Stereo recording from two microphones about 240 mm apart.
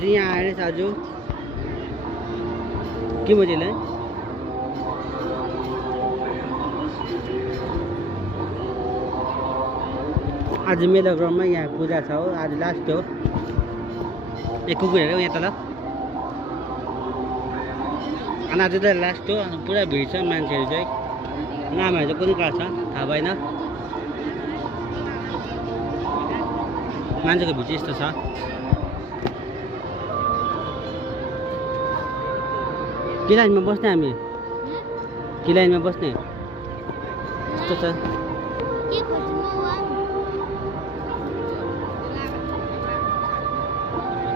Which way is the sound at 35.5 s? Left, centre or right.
Centre.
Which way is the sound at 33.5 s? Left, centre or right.
Centre.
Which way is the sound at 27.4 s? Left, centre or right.
Right.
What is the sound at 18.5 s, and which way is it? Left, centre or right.
Speech, centre.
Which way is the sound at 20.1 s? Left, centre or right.
Centre.